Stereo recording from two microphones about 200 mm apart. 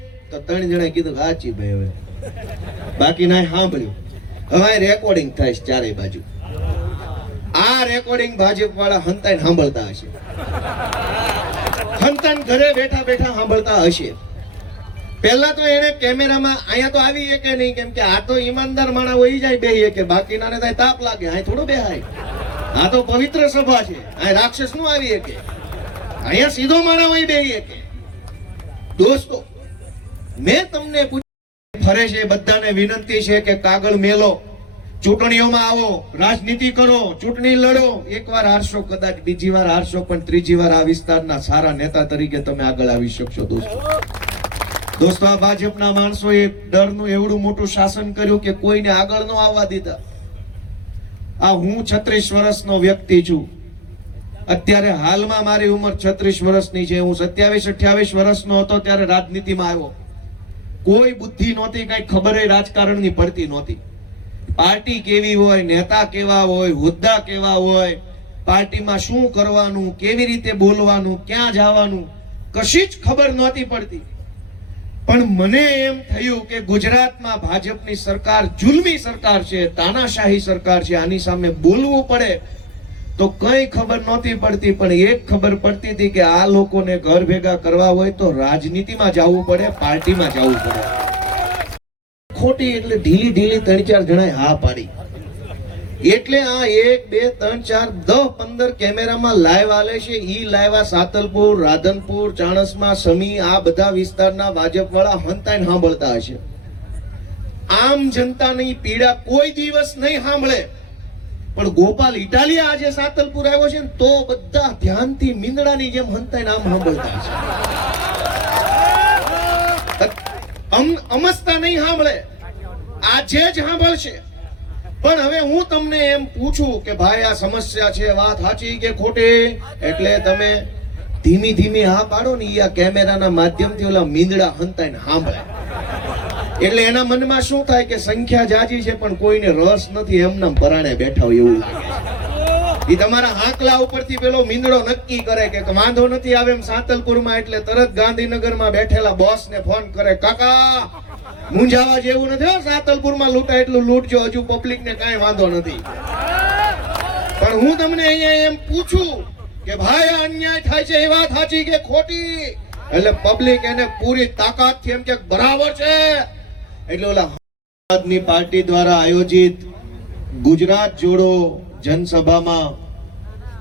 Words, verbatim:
તો ત્રણ જણા કીધું સાચી ભાઈ હવે બાકી ના સાંભળ્યું. હવે રેકોર્ડિંગ થાય છે ચારે બાજુ. આ રેકોર્ડિંગ ભાજપ વાળા હંતાઈ સાંભળતા હશે, હંતાન ઘરે બેઠા બેઠા સાંભળતા હશે. પહેલા તો એને કેમેરામાં અહીંયા તો આવી કે નહીં, કેમ કે આ તો ઈમાનદાર માણસ હોય જાય બે કે બાકી ના થાય તાપ લાગે. અહીં થોડું બેહાય, આ તો પવિત્ર સભા છે, અહીં રાક્ષસ નું આવી કે અહીંયા સીધો માણસ હોય બે કે. દોસ્તો મેં તમને પૂછ્યું ફરે છે, બધાને વિનંતી છે કે કાગળ મેલો, ચૂંટણીઓમાં આવો, રાજનીતિ કરો, ચૂંટણી લડો. એકવાર હારશો, કદાચ બીજી વાર હારશો, પણ ત્રીજી વાર આ વિસ્તારના સારા નેતા તરીકે તમે આગળ આવી શકશો. દોસ્તો દોસ્તો આ ભાજપના માણસોએ ડરનું એવડું મોટું શાસન કર્યું કે કોઈને આગળ ન આવવા દીધા. આ હું છત્રીસ વર્ષનો વ્યક્તિ છું. અત્યારે હાલમાં મારી ઉંમર છત્રીસ વર્ષની છે. હું સત્યાવીસ અઠ્યાવીસ વર્ષનો હતો ત્યારે રાજનીતિમાં આવ્યો. કોઈ બુદ્ધિ નહોતી, કઈ ખબર રાજકારણની પડતી નહોતી. પાર્ટી કેવી હોય, નેતા કેવા હોય, હોદ્દા કેવા હોય, પાર્ટીમાં શું કરવાનું, કેવી રીતે બોલવાનું, ક્યાં જવાનું, કશી જ ખબર નહોતી પડતી. પણ મને એમ થયું કે ગુજરાતમાં ભાજપની સરકાર જુલ્મી સરકાર છે, તાનાશાહી સરકાર છે, આની સામે બોલવું પડે. તો કઈ ખબર નહોતી પડતી, પણ એક ખબર પડતી હતી કે આ લોકોને ઘર ભેગા કરવા હોય તો રાજનીતિમાં જવું પડે, પાર્ટીમાં જવું પડે. ખોટી એટલે ઢીલી ઢીલી ત્રણ ચાર જણાએ હા પાડી. એટલે આ એક બે ત્રણ ચાર દસ પંદર કેમેરામાં લાઈવ આલે છે. ઈ લાઈવ આ સાતલપુર, રાધનપુર, ચાણસ્મા, સમી આ બધા વિસ્તારના ભાજપ વાળા હંતાઈને સાંભળતા હશે. આમ જનતાની પીડા કોઈ દિવસ નહીં સાંભળે. પણ ગોપાલ ઇટાલિયા આજે સાતલપુર આવ્યો છે ને તો બધા ધ્યાનથી મીંદડાની જેમ હંતાઈને આમ સાંભળતા હશે. અમસ્તા નહીં સાંભળે, આજે જ સાંભળશે. પણ હવે હું તમને એમ પૂછું કે ભાઈ આ સમસ્યા છે, વાત સાચી કે ખોટી? એટલે તમે ધીમી ધીમી હા પાડો ને, આ કેમેરાના માધ્યમથી ઓલા મીંદડા હંતાઈને સાંભળે. એટલે એના મનમાં શું થાય કે સંખ્યા જાજી છે પણ કોઈને રસ નથી, એમના પરાણે બેઠા હોય એવું લાગે છે. એ તમારા હાકલા ઉપરથી પેલો મીંદડો નક્કી કરે કે વાંધો નથી આવે એમ સાતલપુરમાં, એટલે તરત ગાંધીનગરમાં બેઠેલા બોસ ને ફોન કરે, કાકા મૂંઝાવા જેવું નથી, સાતલપુરમાં લૂંટાય એટલું લૂંટજો, હજુ પબ્લિક ને કઈ વાંધો નથી. પણ હું તમને અહીંયા એમ પૂછું કે ભાઈ આ અન્યાય થાય છે, એ વાત સાચી કે ખોટી? એટલે પબ્લિક એને પૂરી તાકાતથી એમ કે બરાબર છે. એટલે ઓલા આદમી પાર્ટી દ્વારા આયોજિત ગુજરાત જોડો જનસભામાં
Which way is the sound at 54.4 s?
60° left (ahead or behind).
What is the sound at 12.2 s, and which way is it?
A man's voice, 55° left (ahead or behind).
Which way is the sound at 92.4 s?
55° left (ahead or behind).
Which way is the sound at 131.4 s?
55° left (ahead or behind).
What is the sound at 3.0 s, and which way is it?
A man's voice, 55° left (ahead or behind).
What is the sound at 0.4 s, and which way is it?
A man's voice, 55° left (ahead or behind).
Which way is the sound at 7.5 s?
60° left (ahead or behind).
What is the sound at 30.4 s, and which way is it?
A man's voice, 60° left (ahead or behind).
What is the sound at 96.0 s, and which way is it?
Speech, 55° left (ahead or behind).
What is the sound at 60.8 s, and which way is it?
A man's voice, 55° left (ahead or behind).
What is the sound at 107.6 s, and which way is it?
Speech, 60° left (ahead or behind).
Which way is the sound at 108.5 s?
55° left (ahead or behind).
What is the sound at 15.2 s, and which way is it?
A man's voice, 60° left (ahead or behind).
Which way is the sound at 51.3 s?
55° left (ahead or behind).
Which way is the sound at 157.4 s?
60° left (ahead or behind).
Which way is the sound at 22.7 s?
55° left (ahead or behind).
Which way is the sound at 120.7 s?
60° left (ahead or behind).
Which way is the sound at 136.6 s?
55° left (ahead or behind).